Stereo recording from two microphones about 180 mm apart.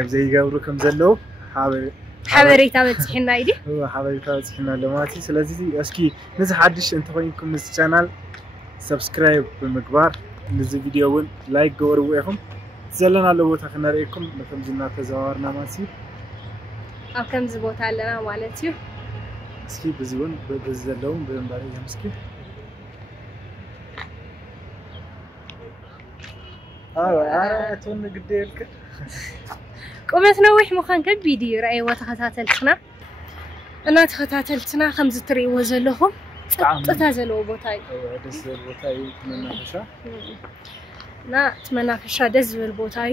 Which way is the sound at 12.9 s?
35° right (ahead or behind).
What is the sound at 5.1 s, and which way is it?
Speech, 30° right (ahead or behind).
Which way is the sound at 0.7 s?
5° right (ahead or behind).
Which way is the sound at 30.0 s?
Centre (ahead or behind).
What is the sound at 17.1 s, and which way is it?
A woman's voice, 5° left (ahead or behind).